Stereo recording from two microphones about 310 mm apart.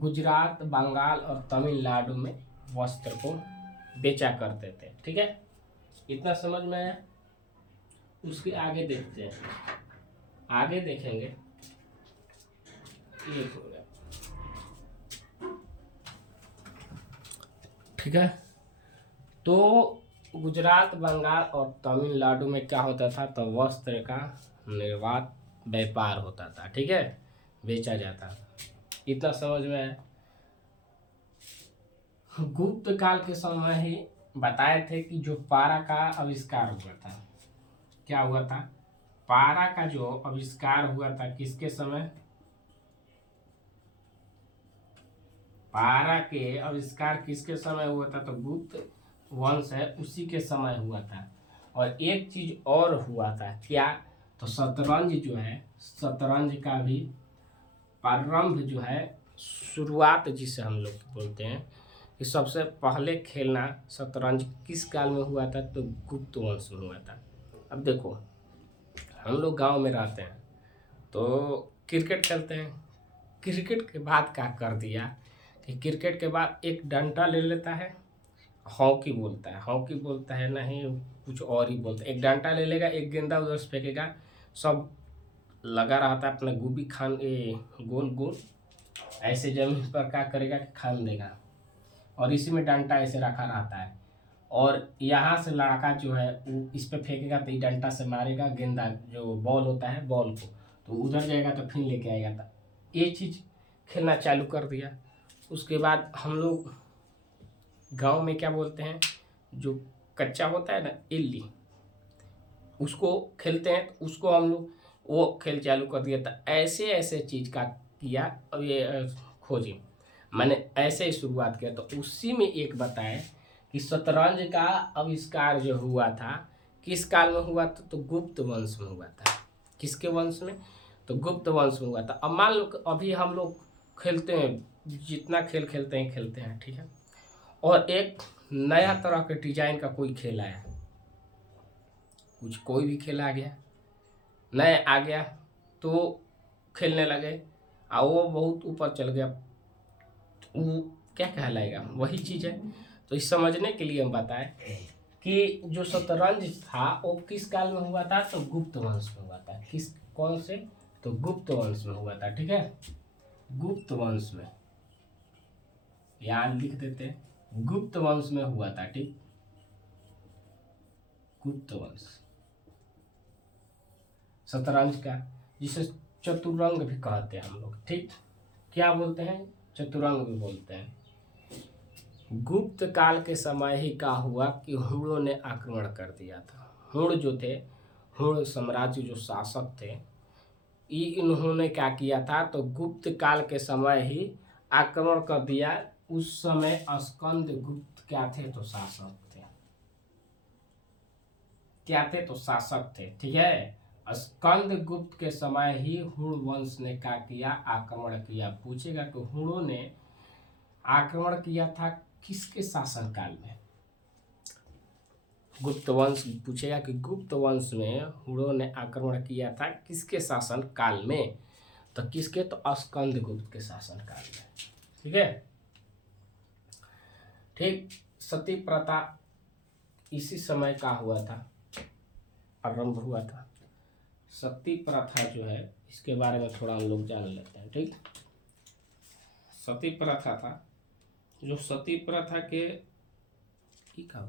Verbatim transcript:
गुजरात, बंगाल और तमिलनाडु में वस्त्र को बेचा करते थे। ठीक है, इतना समझ में आया। उसके आगे देखते हैं, आगे देखेंगे ये हो गया। ठीक है, तो गुजरात, बंगाल और तमिलनाडु में क्या होता था, तो वस्त्र का निर्बाध व्यापार होता था। ठीक है, बेचा जाता था। इतना समझ में है। गुप्त काल के समय ही बताए थे कि जो पारा का आविष्कार हुआ था, क्या हुआ था, पारा का जो आविष्कार हुआ था किसके समय, पारा के आविष्कार किसके समय हुआ था, तो गुप्त वंश है उसी के समय हुआ था। और एक चीज और हुआ था, क्या, तो शतरंज जो है, शतरंज का भी प्रारंभ जो है, शुरुआत जिसे हम लोग बोलते हैं कि सबसे पहले खेलना शतरंज किस काल में हुआ था, तो गुप्त वंश में हुआ था। अब देखो, हम लोग गांव में रहते हैं तो क्रिकेट खेलते हैं। क्रिकेट के बाद क्या कर दिया कि क्रिकेट के बाद एक डंडा ले लेता है, हॉकी बोलता है, हॉकी बोलता है नहीं कुछ और ही बोलता है, एक डंडा ले लेगा, एक गेंदा उधर से फेंकेगा, सब लगा रहता है अपना गोभी खान ए, गोल गोल ऐसे जमीन पर क्या करेगा कि खान देगा, और इसी में डंडा ऐसे रखा रहता है, और यहाँ से लड़का जो है वो इस पर फेंकेगा तो डंडा से मारेगा, गेंदा जो बॉल होता है बॉल को, तो उधर जाएगा तो फिर लेके आएगा था। ये चीज़ खेलना चालू कर दिया। उसके बाद हम लोग गांव में क्या बोलते हैं, जो कच्चा होता है ना इल्ली, उसको खेलते हैं, तो उसको हम लोग वो खेल चालू कर दिया था। ऐसे ऐसे चीज़ का किया और ये खोजी, मैंने ऐसे ही शुरुआत किया। तो उसी में एक बताए कि शतरंज का आविष्कार जो हुआ था किस काल में हुआ था, तो गुप्त वंश में हुआ था। किसके वंश में, तो गुप्त वंश में हुआ था। अब मान लो अभी हम लोग खेलते हैं, जितना खेल खेलते हैं खेलते हैं, ठीक है, और एक नया तरह के डिजाइन का कोई खेल आया, कुछ कोई भी खेल आ गया, नया आ गया, तो खेलने लगे और वो बहुत ऊपर चल गया, तो वो क्या कहलाएगा, वही चीज़ है। तो इस समझने के लिए हम बताएं कि जो शतरंज था वो किस काल में हुआ था, तो गुप्त वंश में हुआ था। किस कौन से, तो गुप्त वंश में हुआ था। ठीक है, गुप्त वंश में, यहाँ लिख देते हैं, गुप्त वंश में हुआ था। ठीक, गुप्त वंश शतरंज का, जिसे चतुरंग भी कहते हैं हम लोग। ठीक, क्या बोलते हैं, चतुरंग भी बोलते हैं। गुप्त काल के समय ही क्या हुआ कि हुणों ने आक्रमण कर दिया था। हुण जो थे, हुण साम्राज्य जो शासक थे, इन्होंने क्या किया था, तो गुप्त काल के समय ही आक्रमण कर दिया। उस समय स्कंद गुप्त क्या थे, तो शासक थे। क्या थे, तो शासक थे। ठीक है, स्कंद गुप्त के समय ही हुण वंश ने क्या किया, आक्रमण किया। पूछेगा कि हुणों ने आक्रमण किया था किसके शासनकाल में, गुप्त वंश पूछेगा कि गुप्त वंश में हुणों ने आक्रमण किया था किसके शासन काल में, तो किसके, तो स्कंद गुप्त के शासन काल में। ठीक है, ठीक, सती प्रथा इसी समय का हुआ था, आरंभ हुआ था। सती प्रथा जो है इसके बारे में थोड़ा हम लोग जान लेते हैं। ठीक, सती प्रथा था, जो सती प्रथा के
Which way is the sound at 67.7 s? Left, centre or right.
Centre.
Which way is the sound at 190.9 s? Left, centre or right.
Centre.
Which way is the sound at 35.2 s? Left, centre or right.
Centre.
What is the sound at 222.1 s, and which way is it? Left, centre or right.
Speech, centre.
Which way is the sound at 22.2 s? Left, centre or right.
Centre.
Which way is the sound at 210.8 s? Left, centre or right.
Centre.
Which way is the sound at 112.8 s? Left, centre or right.
Centre.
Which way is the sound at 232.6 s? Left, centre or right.
Centre.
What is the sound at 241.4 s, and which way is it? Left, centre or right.
Speech, left.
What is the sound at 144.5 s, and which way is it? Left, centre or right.
Speech, centre.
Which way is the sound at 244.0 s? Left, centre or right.
Left.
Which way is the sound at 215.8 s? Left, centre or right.
Centre.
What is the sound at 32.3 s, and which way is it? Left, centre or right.
A man's voice, centre.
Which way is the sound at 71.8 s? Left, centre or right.
Centre.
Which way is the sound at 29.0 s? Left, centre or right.
Centre.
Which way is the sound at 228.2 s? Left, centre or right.
Centre.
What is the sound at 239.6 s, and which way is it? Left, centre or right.
Speech, left.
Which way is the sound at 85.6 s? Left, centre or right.
Centre.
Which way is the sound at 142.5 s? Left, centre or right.
Centre.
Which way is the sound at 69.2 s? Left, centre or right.
Centre.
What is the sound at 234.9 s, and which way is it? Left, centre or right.
Speech, left.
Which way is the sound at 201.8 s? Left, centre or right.
Centre.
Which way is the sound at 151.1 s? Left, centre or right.
Centre.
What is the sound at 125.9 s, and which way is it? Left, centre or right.
Speech, centre.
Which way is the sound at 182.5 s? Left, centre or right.
Centre.